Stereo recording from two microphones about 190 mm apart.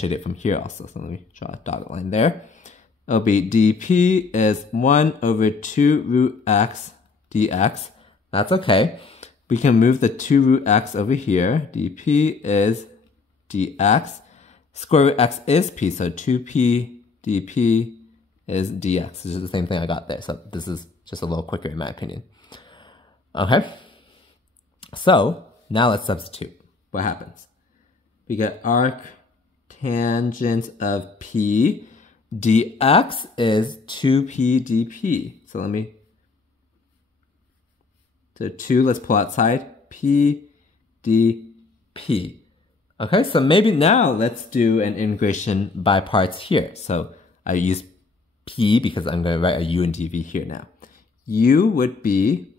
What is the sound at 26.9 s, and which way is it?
Speech, 45° left (ahead or behind).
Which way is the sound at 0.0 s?
35° left (ahead or behind).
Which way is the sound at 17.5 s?
40° left (ahead or behind).